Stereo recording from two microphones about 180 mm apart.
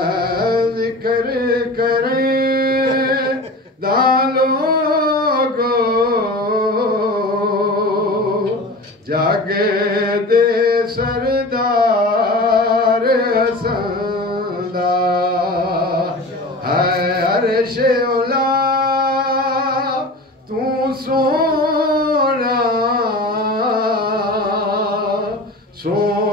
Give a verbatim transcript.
जिक्र करे दालोगो जागे दे सरदार संदा है अर्श औला तू सोना सो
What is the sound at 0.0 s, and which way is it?
Chant, 55° right (ahead or behind).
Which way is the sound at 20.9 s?
55° right (ahead or behind).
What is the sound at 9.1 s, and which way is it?
Mantra, 55° right (ahead or behind).